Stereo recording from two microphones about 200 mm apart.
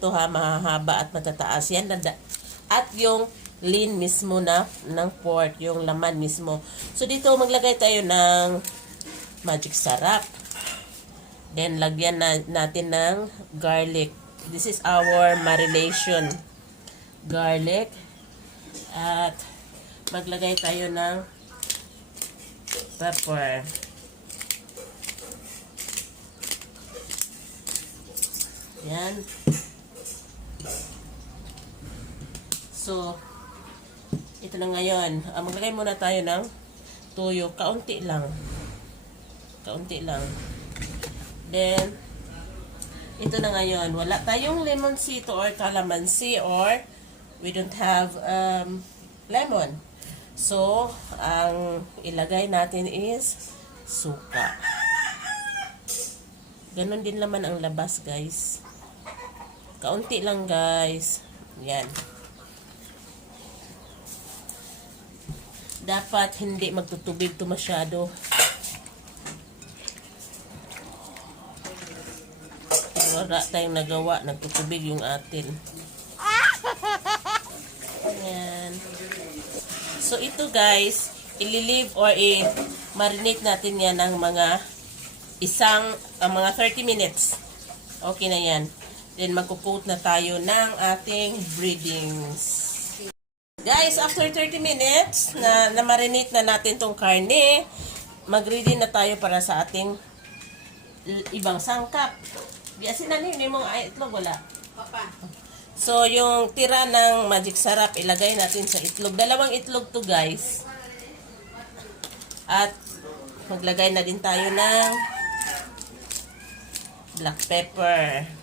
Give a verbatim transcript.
Ito ha, mahahaba at matataas. Yan, at yung lean mismo na ng pork, yung laman mismo. So, dito maglagay tayo ng magic sarap. Then, lagyan na, natin ng garlic. This is our marination. Garlic. At maglagay tayo ng pepper. Yan. So, ito na ngayon. Uh, maglagay muna tayo ng tuyo. Kaunti lang. Kaunti lang. Then, ito na ngayon. Wala tayong lemonsito or calamansi or we don't have um, lemon. So, ang ilagay natin is suka. Ganon din naman ang labas, guys. Kaunti lang, guys. Yan. Dapat hindi magtutubig to masyado. Wala tayong nagawa. Nagtutubig yung atin. Yan. So, ito, guys, ililive or i-marinate natin yan ng mga isang, uh, mga thirty minutes. Okay na yan. Then, magkukot na tayo ng ating breadings. Guys, after thirty minutes, na, na marinate na natin tong karne, mag-ready na tayo para sa ating ibang sangkap. Biasin na niyo mong ay itlog, wala? Papa. So, yung tira ng magic sarap, ilagay natin sa itlog. Dalawang itlog to, guys. At, maglagay na din tayo ng black pepper.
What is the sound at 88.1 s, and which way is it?
Speech, 30° right (ahead or behind).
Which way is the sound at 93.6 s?
30° right (ahead or behind).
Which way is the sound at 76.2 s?
Centre (ahead or behind).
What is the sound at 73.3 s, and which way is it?
Speech, 30° right (ahead or behind).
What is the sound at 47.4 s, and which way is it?
A woman's voice, 40° right (ahead or behind).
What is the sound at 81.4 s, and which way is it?
Speech, 35° right (ahead or behind).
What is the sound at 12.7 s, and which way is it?
Speech, 30° right (ahead or behind).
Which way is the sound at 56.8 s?
35° right (ahead or behind).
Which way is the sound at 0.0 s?
25° right (ahead or behind).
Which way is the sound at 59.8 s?
35° right (ahead or behind).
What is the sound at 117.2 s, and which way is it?
Speech, 40° right (ahead or behind).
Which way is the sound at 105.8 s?
40° right (ahead or behind).